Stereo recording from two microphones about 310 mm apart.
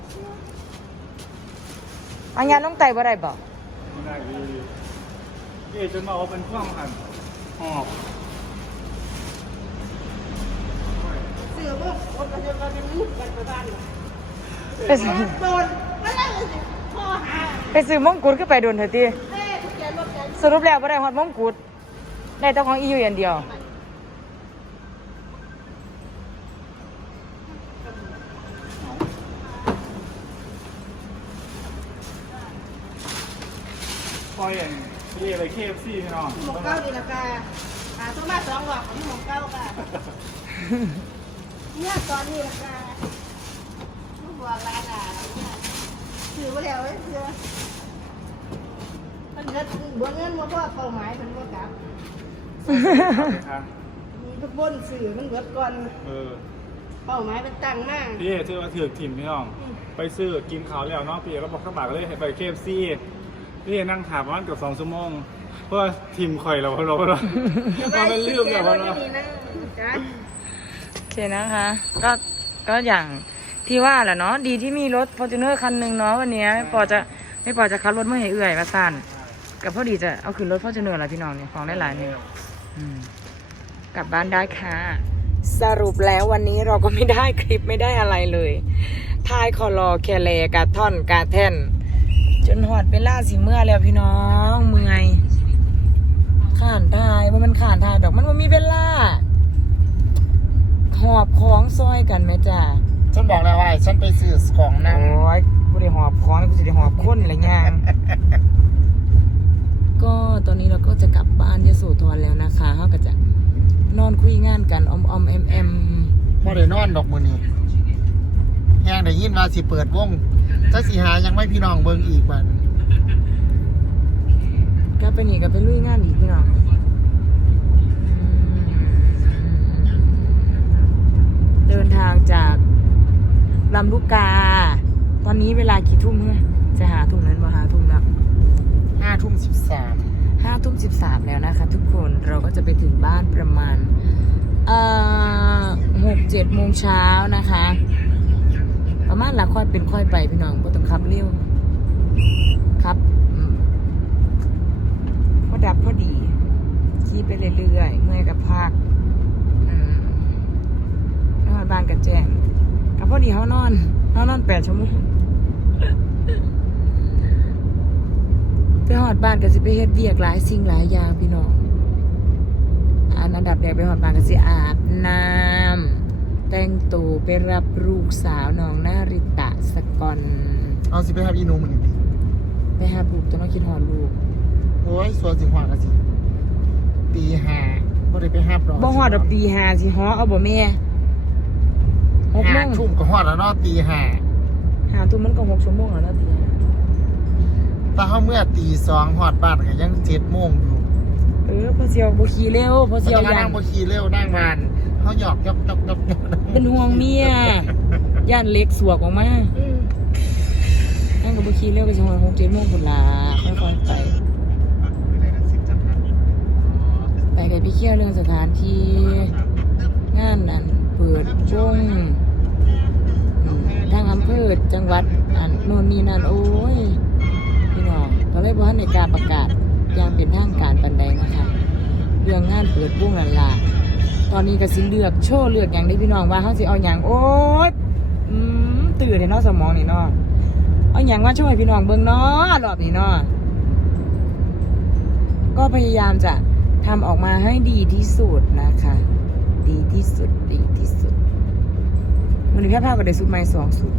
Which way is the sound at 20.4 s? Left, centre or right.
Centre.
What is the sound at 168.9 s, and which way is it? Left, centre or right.
Speech, centre.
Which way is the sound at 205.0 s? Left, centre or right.
Centre.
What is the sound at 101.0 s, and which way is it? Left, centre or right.
Speech, centre.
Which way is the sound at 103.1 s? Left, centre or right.
Centre.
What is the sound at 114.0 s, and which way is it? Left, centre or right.
Speech, centre.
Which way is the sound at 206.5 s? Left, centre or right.
Centre.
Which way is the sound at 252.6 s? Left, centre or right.
Centre.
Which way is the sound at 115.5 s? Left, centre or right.
Centre.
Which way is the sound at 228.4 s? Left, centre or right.
Centre.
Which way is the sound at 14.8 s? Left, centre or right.
Centre.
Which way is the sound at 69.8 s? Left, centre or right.
Right.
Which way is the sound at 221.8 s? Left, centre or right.
Centre.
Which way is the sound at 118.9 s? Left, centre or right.
Centre.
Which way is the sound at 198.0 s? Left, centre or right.
Centre.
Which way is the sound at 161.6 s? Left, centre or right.
Centre.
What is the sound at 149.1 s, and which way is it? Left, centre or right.
Speech, centre.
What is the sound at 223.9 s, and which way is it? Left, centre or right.
Speech, centre.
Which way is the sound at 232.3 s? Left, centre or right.
Centre.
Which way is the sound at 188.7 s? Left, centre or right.
Centre.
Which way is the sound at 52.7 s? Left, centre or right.
Centre.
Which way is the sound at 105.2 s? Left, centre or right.
Centre.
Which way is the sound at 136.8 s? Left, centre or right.
Centre.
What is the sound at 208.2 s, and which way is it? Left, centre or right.
Speech, centre.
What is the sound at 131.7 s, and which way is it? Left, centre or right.
Speech, centre.